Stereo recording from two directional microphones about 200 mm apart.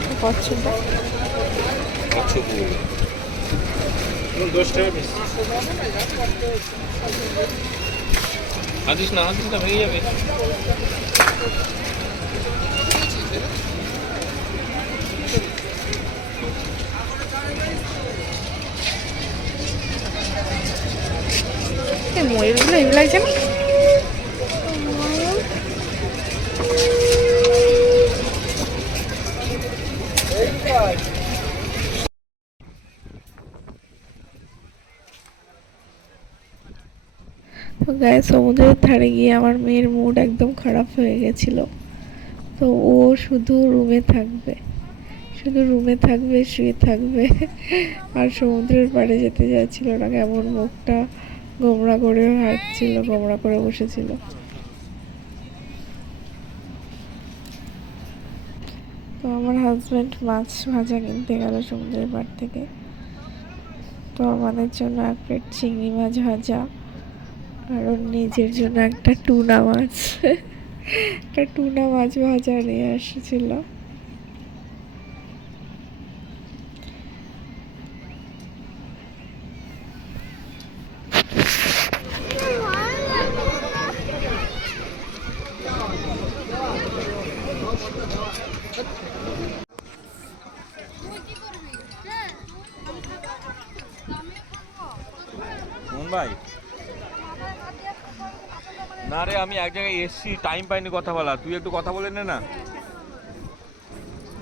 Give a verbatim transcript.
কচ্ছপটা দশ টাকা পিস। আদিস না আদিস না ভেঙে যাবে। ময়ূরগুলো এগুলো লাগছে না? তো গায়ে সমুদ্রের ধারে গিয়ে আমার মেয়ের মুড একদম খারাপ হয়ে গেছিল। তো ও শুধু রুমে থাকবে, শুধু রুমে থাকবে, শুয়ে থাকবে, আর সমুদ্রের পাড়ে যেতে যাচ্ছিল না। কেমন মুখটা গোমড়া করে হাঁটছিল, গোমড়া করে বসেছিল। তো আমার হাজব্যান্ড মাছ ভাজা কিনতে গেল সমুদ্রের পাড় থেকে। তো আমাদের জন্য এক প্লেট চিংড়ি মাছ ভাজা, আর ওর নিজের জন্য একটা টুনা মাছ একটা টুনা মাছ ভাজা নিয়ে এসেছিল। ভাই না রে, আমি এক জায়গায় এসছি, টাইম পাইনি কথা বলা, তুই একটু কথা বলে নে না।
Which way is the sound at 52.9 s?
50° right (ahead or behind).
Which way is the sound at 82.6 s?
10° left (ahead or behind).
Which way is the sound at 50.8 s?
45° right (ahead or behind).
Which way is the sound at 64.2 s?
35° right (ahead or behind).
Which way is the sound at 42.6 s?
40° right (ahead or behind).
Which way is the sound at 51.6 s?
40° right (ahead or behind).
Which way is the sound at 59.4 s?
35° right (ahead or behind).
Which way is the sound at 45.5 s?
45° right (ahead or behind).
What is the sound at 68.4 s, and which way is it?
A woman's voice, 50° right (ahead or behind).